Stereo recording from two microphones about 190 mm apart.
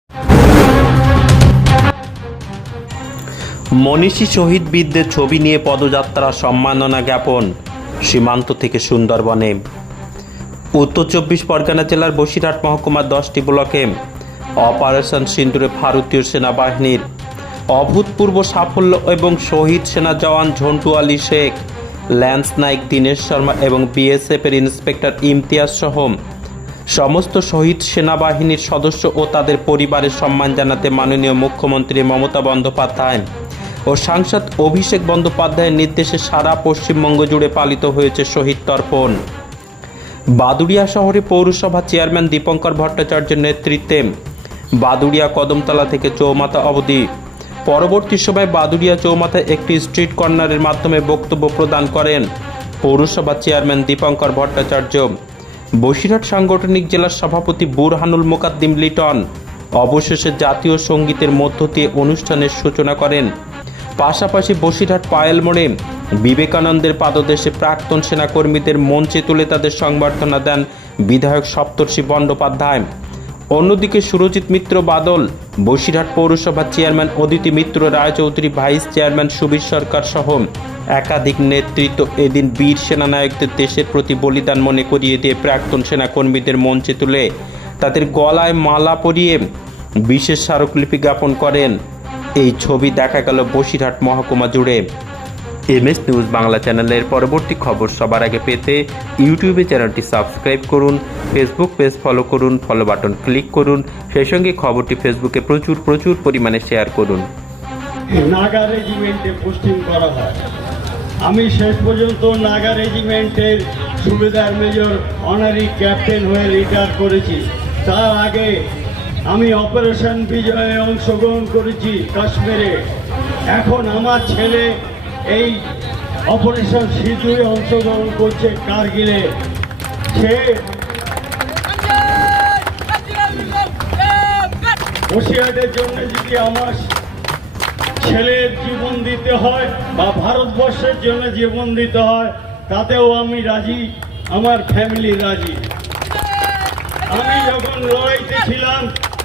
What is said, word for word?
মনীষী শহীদবীরদের ছবি নিয়ে পদযাত্রা সম্মাননা জ্ঞাপন সীমান্ত থেকে সুন্দরবনে। উত্তর চব্বিশ পরগনা জেলার বসিরহাট মহকুমার দশটি ব্লকে অপারেশন সিন্দুরে ভারতীয় সেনাবাহিনীর অভূতপূর্ব সাফল্য এবং শহীদ সেনা জওয়ান ঝন্টু আলী শেখ, ল্যান্স নাইক দীনেশ শর্মা এবং বিএসএফের ইন্সপেক্টর ইমতিয়াজ সহ সমস্ত শহীদ সেনাবাহিনীর সদস্য ও তাদের পরিবারের সম্মান জানাতে মাননীয় মুখ্যমন্ত্রী মমতা বন্দ্যোপাধ্যায় ও সাংসদ অভিষেক বন্দ্যোপাধ্যায়ের নির্দেশে সারা পশ্চিমবঙ্গ জুড়ে পালিত হয়েছে শহীদ তর্পণ। বাদুড়িয়া শহরে পৌরসভা চেয়ারম্যান দীপঙ্কর ভট্টাচার্যের নেতৃত্বে বাদুড়িয়া কদমতলা থেকে চৌমাথা অবধি পরবর্তী সময় বাদুড়িয়া চৌমাথায় একটি স্ট্রিট কর্নারের মাধ্যমে বক্তব্য প্রদান করেন পৌরসভা চেয়ারম্যান দীপঙ্কর ভট্টাচার্য। বসিরহাট সাংগঠনিক জেলার সভাপতি বুরহানুল মোকাদ্দিম লিটন অবশেষে জাতীয় সঙ্গীতের মধ্য দিয়ে অনুষ্ঠানের সূচনা করেন। পাশাপাশি বসিরহাট পায়েল মোড়ে বিবেকানন্দের পাদদেশে প্রাক্তন সেনাকর্মীদের মঞ্চে তুলে তাদের সংবর্ধনা দেন বিধায়ক সপ্তর্ষি বন্দ্যোপাধ্যায়। অন্যদিকে সুরজিৎ মিত্র বাদল, বসিরহাট পৌরসভার চেয়ারম্যান অদিতি মিত্র রায়চৌধুরী, ভাইস চেয়ারম্যান সুবীর সরকার সহ একাধিক নেতৃত্ব এদিন বীর সেনানায়কদের দেশের প্রতি বলিদান মনে করিয়ে দিয়ে প্রাক্তন সেনাকর্মীদের মঞ্চে তুলে তাদের গলায় মালা পরিয়ে বিশেষ স্মারকলিপি জ্ঞাপন করেন। এই ছবি দেখা গেল বসিরহাট মহকুমা জুড়ে। এমএস নিউজ বাংলা চ্যানেলের পরবর্তী খবর সবার আগে পেতে ইউটিউবে চ্যানেলটি সাবস্ক্রাইব করুন, ফেসবুক পেজ ফলো করুন, ফলো বাটন ক্লিক করুন, সেই সঙ্গে খবরটি ফেসবুকে প্রচুর প্রচুর পরিমাণে শেয়ার করুন। নাগা রেজিমেন্টে পোস্টিং করা হয়। আমি শেষ পর্যন্ত নাগা রেজিমেন্টের সুবেদার মেজর অনারি ক্যাপ্টেন হয়ে রিটায়ার করেছি। তার আগে আমি অপারেশন বিজয়ে অংশগ্রহণ করেছি কাশ্মীরে। এখন আমার ছেলে এই অপারেশন সিঁদুরে অংশগ্রহণ করছে কারগিলে। সে বসিরহাটের জন্য যদি আমার ছেলের জীবন দিতে হয় বা ভারতবর্ষের জন্য জীবন দিতে হয় তাতেও আমি রাজি, আমার ফ্যামিলি রাজি। আমি যখন লড়াইতে ছিলাম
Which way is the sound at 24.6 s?
20° left (ahead or behind).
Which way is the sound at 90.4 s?
20° left (ahead or behind).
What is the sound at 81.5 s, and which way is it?
Speech, 65° left (ahead or behind).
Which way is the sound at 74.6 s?
20° left (ahead or behind).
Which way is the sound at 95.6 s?
5° left (ahead or behind).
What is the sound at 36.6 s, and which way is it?
Speech, 20° left (ahead or behind).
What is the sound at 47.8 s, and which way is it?
A man's voice, 20° left (ahead or behind).